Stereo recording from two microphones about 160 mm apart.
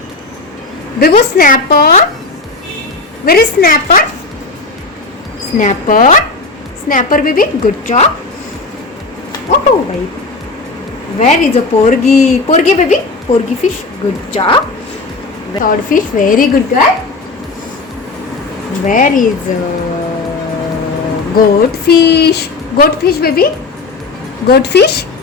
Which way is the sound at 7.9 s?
45° left (ahead or behind).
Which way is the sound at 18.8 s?
55° left (ahead or behind).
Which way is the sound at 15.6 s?
60° left (ahead or behind).